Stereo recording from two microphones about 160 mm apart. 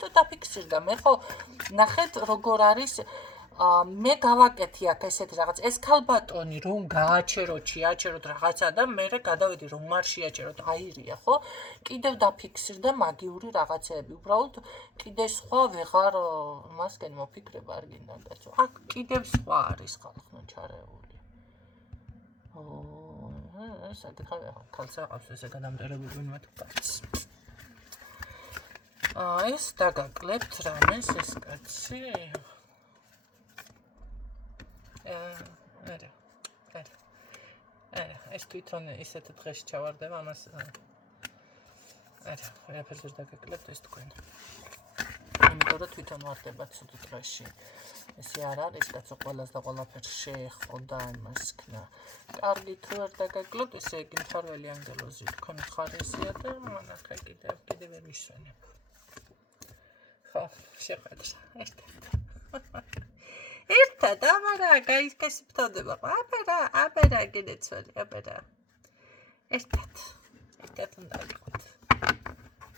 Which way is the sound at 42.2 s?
30° right (ahead or behind).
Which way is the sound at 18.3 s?
30° right (ahead or behind).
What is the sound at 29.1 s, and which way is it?
Speech, 30° right (ahead or behind).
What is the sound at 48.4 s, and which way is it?
Speech, 35° right (ahead or behind).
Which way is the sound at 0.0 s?
30° right (ahead or behind).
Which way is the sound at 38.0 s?
30° right (ahead or behind).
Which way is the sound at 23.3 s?
30° right (ahead or behind).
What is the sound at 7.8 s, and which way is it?
Speech, 30° right (ahead or behind).